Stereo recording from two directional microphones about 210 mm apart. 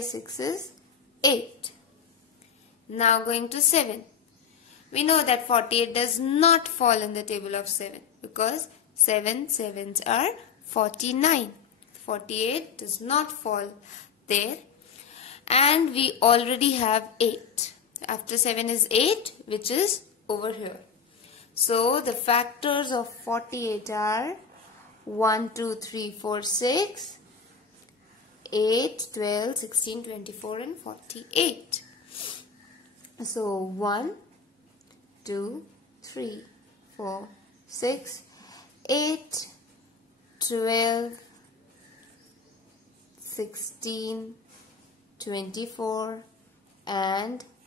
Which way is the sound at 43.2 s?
15° left (ahead or behind).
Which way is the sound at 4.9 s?
30° left (ahead or behind).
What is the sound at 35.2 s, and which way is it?
A woman's voice, 15° left (ahead or behind).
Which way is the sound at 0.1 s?
15° left (ahead or behind).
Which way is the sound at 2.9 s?
30° left (ahead or behind).